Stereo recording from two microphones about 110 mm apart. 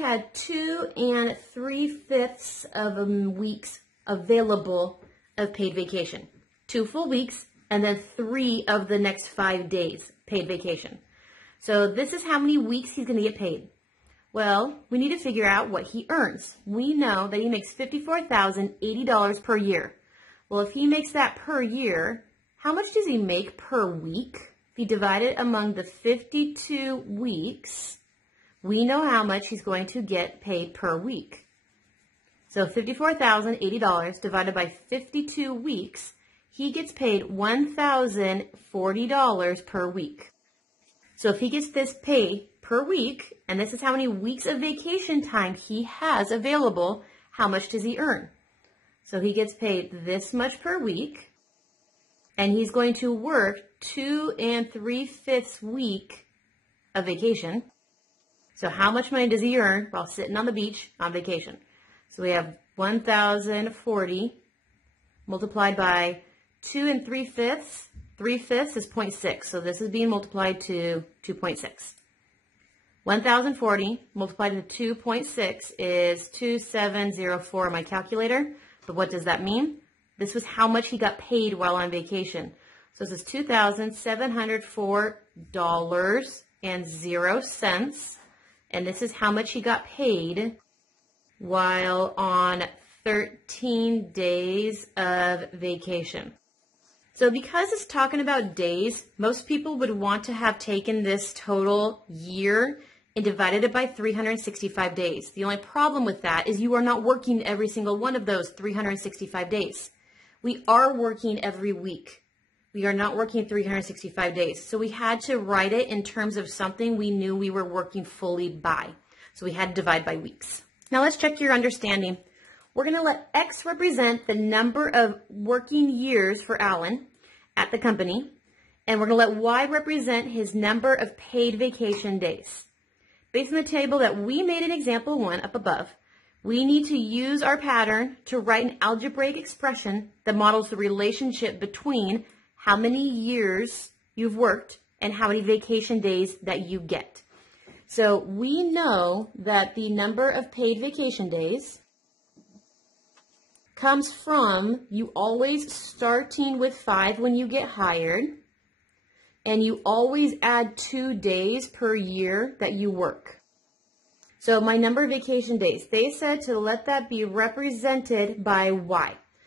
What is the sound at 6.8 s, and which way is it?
A woman's voice, 15° right (ahead or behind).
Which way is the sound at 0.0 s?
25° right (ahead or behind).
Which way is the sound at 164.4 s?
30° right (ahead or behind).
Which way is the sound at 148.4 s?
35° right (ahead or behind).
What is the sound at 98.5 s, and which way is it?
A woman's voice, 15° left (ahead or behind).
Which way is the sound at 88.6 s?
15° right (ahead or behind).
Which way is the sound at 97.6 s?
Centre (ahead or behind).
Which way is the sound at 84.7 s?
10° right (ahead or behind).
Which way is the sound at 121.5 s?
Centre (ahead or behind).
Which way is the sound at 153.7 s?
35° right (ahead or behind).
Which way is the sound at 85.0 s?
20° right (ahead or behind).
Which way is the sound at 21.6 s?
20° right (ahead or behind).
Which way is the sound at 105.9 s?
Centre (ahead or behind).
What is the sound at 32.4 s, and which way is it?
A woman's voice, 20° right (ahead or behind).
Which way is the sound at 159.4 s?
35° right (ahead or behind).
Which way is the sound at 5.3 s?
Centre (ahead or behind).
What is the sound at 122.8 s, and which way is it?
A woman's voice, 30° right (ahead or behind).